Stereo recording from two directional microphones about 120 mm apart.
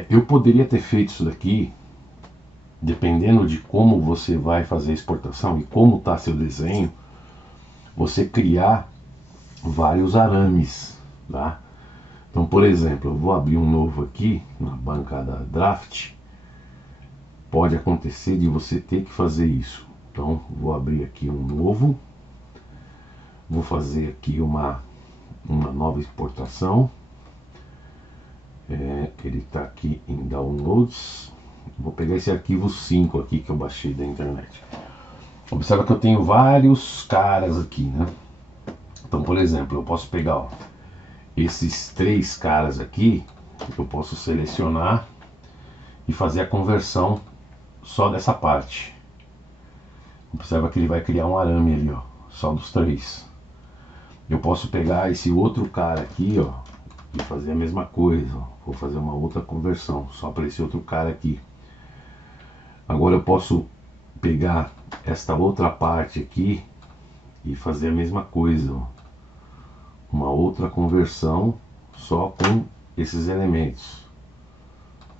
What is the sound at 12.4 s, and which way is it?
Speech, 25° left (ahead or behind).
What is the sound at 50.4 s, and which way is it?
Speech, 25° left (ahead or behind).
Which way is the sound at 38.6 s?
15° left (ahead or behind).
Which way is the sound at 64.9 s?
25° left (ahead or behind).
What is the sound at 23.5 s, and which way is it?
Speech, 20° left (ahead or behind).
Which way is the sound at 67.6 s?
25° left (ahead or behind).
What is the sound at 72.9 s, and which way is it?
Speech, 25° left (ahead or behind).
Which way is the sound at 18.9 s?
25° left (ahead or behind).